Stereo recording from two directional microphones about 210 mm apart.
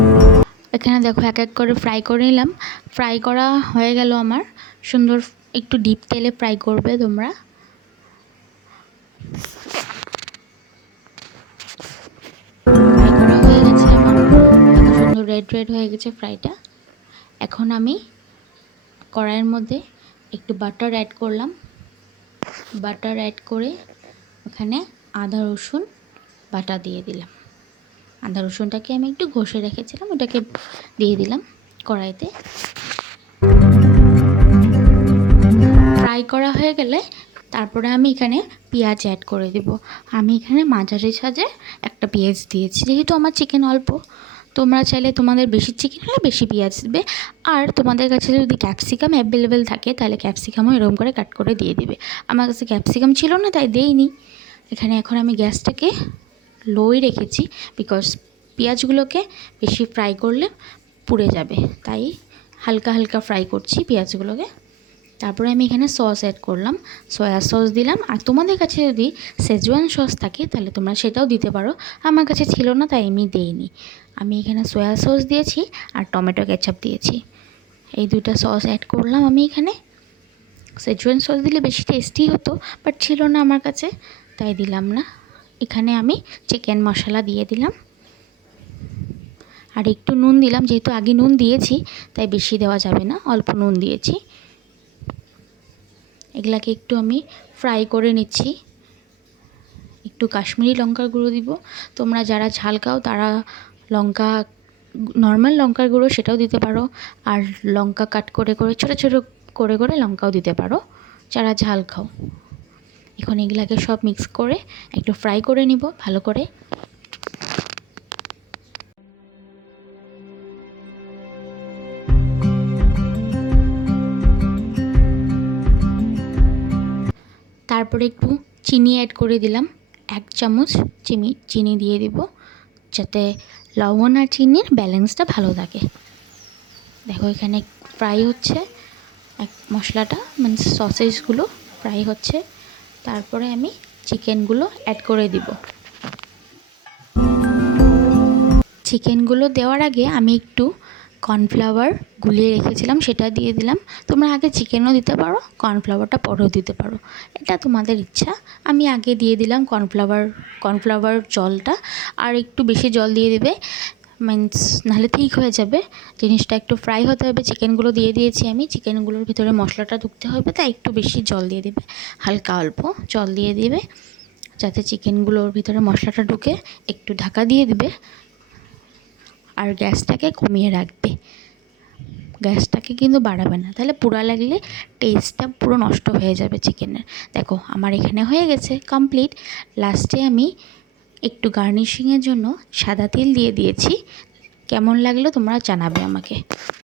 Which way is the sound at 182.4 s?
50° right (ahead or behind).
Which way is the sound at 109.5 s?
50° right (ahead or behind).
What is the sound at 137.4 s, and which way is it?
A woman's voice, 50° right (ahead or behind).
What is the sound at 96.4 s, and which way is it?
A woman's voice, 45° right (ahead or behind).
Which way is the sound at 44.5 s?
50° right (ahead or behind).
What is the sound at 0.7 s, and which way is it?
A woman's voice, 50° right (ahead or behind).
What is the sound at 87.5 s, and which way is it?
A woman's voice, 50° right (ahead or behind).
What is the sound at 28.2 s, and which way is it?
Speech, 35° right (ahead or behind).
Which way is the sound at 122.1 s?
Centre (ahead or behind).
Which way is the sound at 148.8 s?
45° right (ahead or behind).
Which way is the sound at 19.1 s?
40° right (ahead or behind).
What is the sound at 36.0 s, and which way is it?
Speech, 50° right (ahead or behind).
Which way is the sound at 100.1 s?
45° right (ahead or behind).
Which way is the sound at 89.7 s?
50° right (ahead or behind).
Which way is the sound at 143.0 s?
40° right (ahead or behind).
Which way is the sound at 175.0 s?
50° right (ahead or behind).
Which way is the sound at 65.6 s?
45° right (ahead or behind).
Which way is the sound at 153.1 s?
50° right (ahead or behind).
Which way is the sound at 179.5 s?
50° right (ahead or behind).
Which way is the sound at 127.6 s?
50° right (ahead or behind).